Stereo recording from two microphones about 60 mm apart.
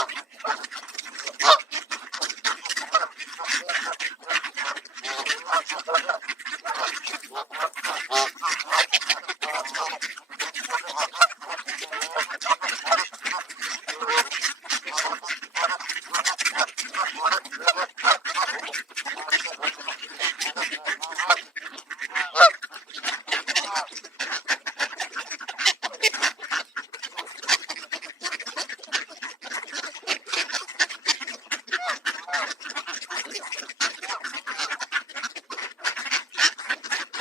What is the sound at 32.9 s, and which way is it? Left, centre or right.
Quack, left.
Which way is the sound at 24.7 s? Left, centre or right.
Centre.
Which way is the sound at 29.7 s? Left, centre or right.
Centre.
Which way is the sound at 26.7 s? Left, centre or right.
Centre.